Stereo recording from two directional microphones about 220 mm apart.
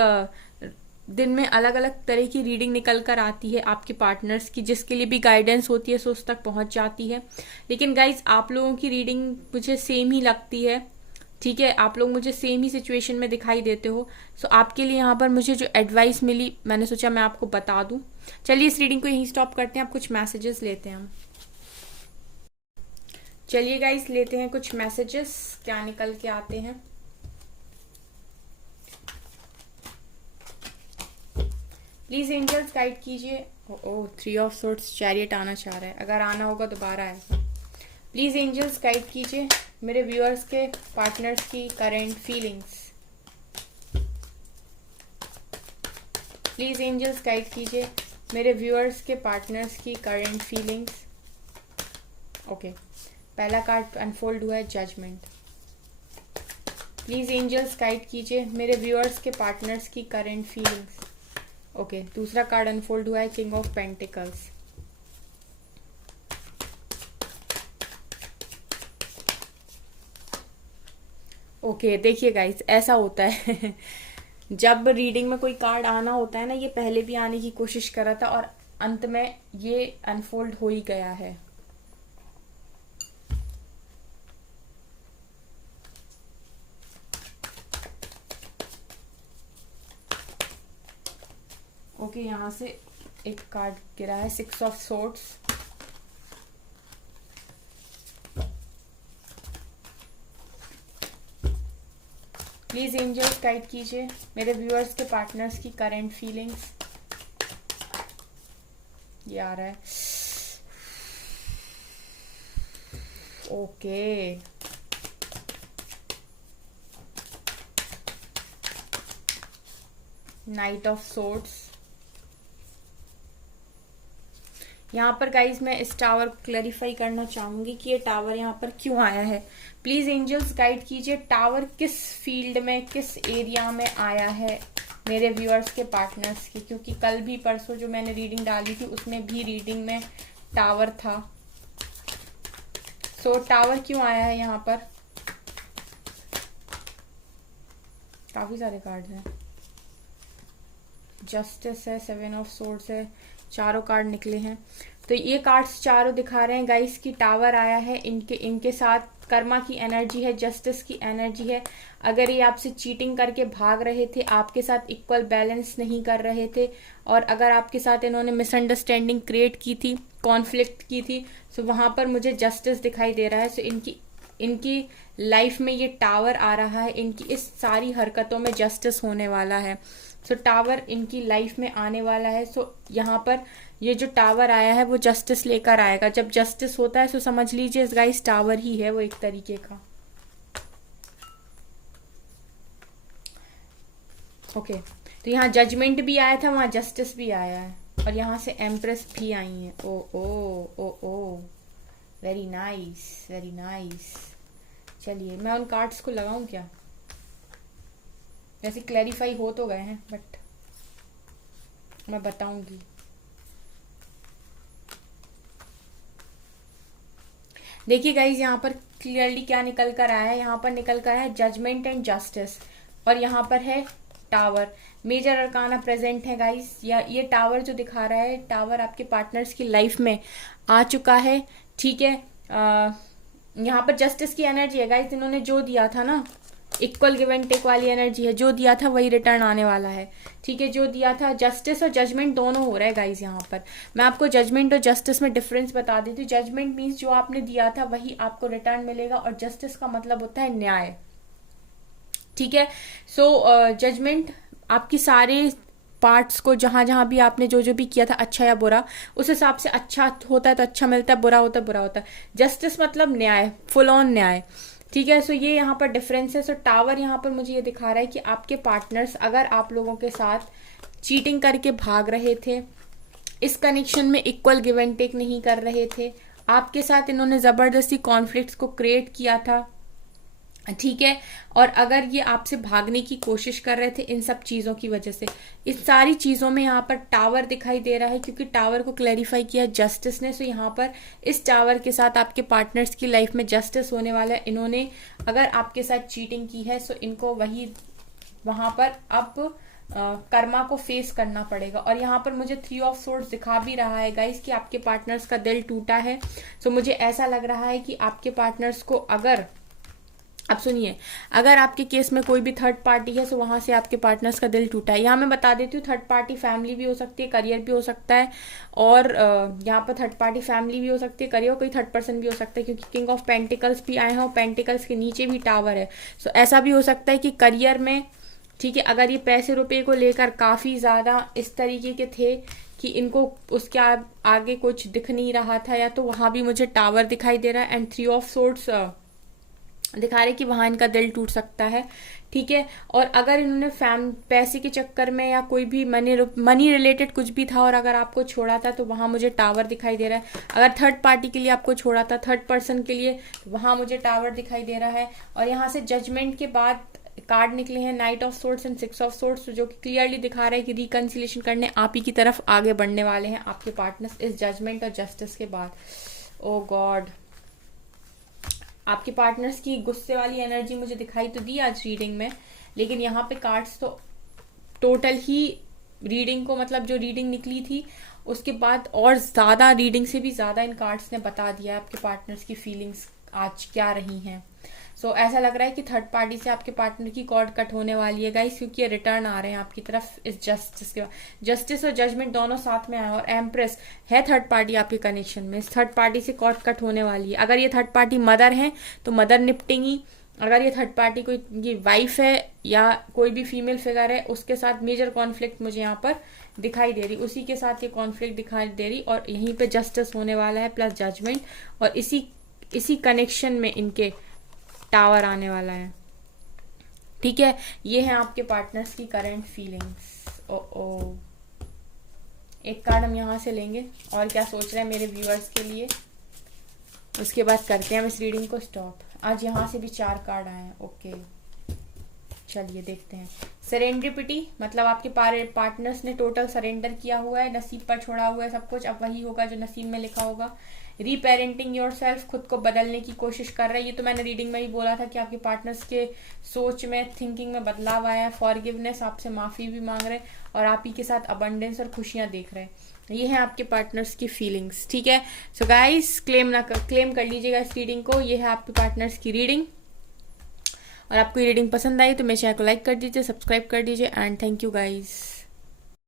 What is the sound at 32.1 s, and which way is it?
Speech, 45° right (ahead or behind).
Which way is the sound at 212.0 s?
45° right (ahead or behind).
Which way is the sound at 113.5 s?
50° right (ahead or behind).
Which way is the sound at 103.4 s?
50° right (ahead or behind).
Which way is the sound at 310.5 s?
50° right (ahead or behind).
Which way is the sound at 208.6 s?
45° right (ahead or behind).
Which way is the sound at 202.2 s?
45° right (ahead or behind).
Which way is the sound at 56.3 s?
20° right (ahead or behind).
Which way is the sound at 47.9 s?
20° right (ahead or behind).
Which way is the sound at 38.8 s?
45° right (ahead or behind).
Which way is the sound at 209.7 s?
45° right (ahead or behind).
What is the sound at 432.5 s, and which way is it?
A woman's voice, 45° right (ahead or behind).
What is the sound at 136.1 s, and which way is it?
Speech, 25° right (ahead or behind).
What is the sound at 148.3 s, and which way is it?
Speech, 45° right (ahead or behind).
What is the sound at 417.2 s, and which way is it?
A woman's voice, 50° right (ahead or behind).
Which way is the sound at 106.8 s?
20° right (ahead or behind).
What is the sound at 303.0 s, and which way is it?
A woman's voice, 45° right (ahead or behind).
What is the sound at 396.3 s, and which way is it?
A woman's voice, 45° right (ahead or behind).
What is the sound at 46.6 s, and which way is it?
Speech, 45° right (ahead or behind).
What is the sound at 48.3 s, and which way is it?
Speech, 45° right (ahead or behind).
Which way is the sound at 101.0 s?
20° right (ahead or behind).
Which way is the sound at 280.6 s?
45° right (ahead or behind).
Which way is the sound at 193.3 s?
40° right (ahead or behind).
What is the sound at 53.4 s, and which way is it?
Speech, 45° right (ahead or behind).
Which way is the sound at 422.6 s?
50° right (ahead or behind).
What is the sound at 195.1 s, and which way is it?
A woman's voice, 50° right (ahead or behind).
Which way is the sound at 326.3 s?
50° right (ahead or behind).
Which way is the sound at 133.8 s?
45° right (ahead or behind).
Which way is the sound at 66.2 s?
25° right (ahead or behind).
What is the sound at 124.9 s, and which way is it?
A woman's voice, 50° right (ahead or behind).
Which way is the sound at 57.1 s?
45° right (ahead or behind).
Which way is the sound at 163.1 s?
45° right (ahead or behind).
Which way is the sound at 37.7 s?
45° right (ahead or behind).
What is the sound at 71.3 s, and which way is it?
A woman's voice, 45° right (ahead or behind).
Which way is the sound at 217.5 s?
45° right (ahead or behind).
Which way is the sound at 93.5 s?
50° right (ahead or behind).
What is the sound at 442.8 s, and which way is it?
A woman's voice, 45° right (ahead or behind).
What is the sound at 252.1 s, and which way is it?
Speech, 50° right (ahead or behind).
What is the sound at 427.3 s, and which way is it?
A woman's voice, 50° right (ahead or behind).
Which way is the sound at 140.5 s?
45° right (ahead or behind).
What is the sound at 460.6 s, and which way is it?
A woman's voice, 45° right (ahead or behind).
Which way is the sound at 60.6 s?
10° right (ahead or behind).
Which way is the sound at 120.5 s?
50° right (ahead or behind).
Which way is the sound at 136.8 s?
45° right (ahead or behind).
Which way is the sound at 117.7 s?
25° right (ahead or behind).